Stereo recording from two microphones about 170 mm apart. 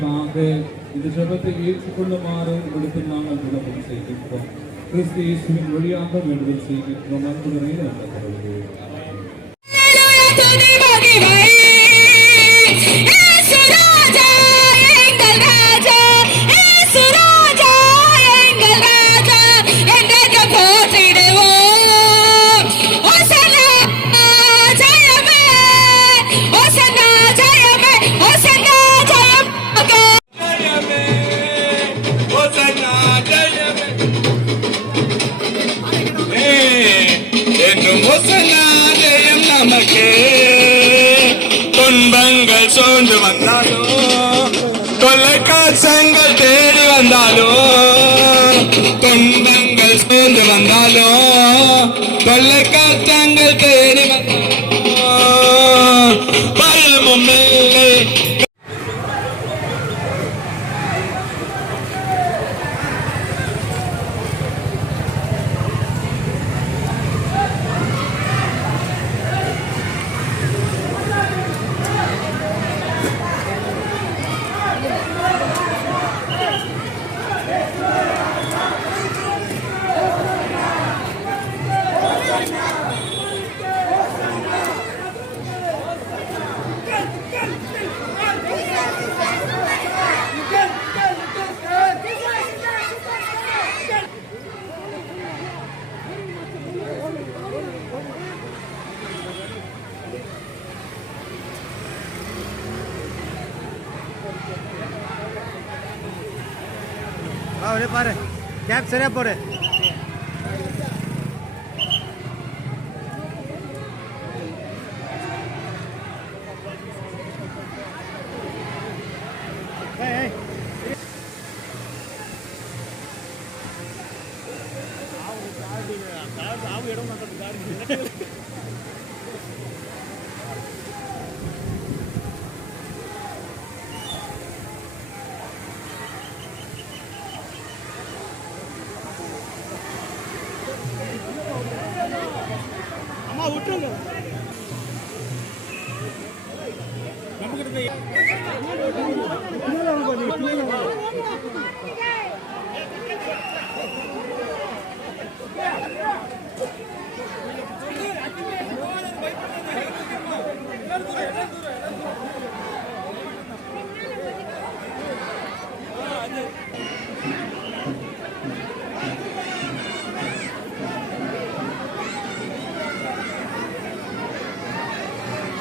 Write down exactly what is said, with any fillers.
நாங்கள் இந்த ஜெபத்தை ஏற்றுக்கொள்ளுமாறு உங்களுக்கு நாங்கள் விண்ணப்பம் செய்கின்றோம். கிறிஸ்து இயேசுவின் வழியாக வேண்டுதல் செய்கின்றோம். அன்புடனே நல்ல கடவுளே. துன்பங்கள் சூழ்ந்து வந்தாலும், தொல்லைக்காட்சங்கள் தேடி வந்தாலும், துன்பங்கள் சூழ்ந்து வந்தாலும், தொல்லைக்காட்சங்கள் தேடி வந்தாலும் பயமும் இல்லை. பாரு கேப் சரியா போடு. விட்டுருங்க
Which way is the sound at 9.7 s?
70° left (ahead or behind).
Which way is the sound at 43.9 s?
Centre (ahead or behind).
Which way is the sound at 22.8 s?
60° left (ahead or behind).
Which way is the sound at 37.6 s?
90° left.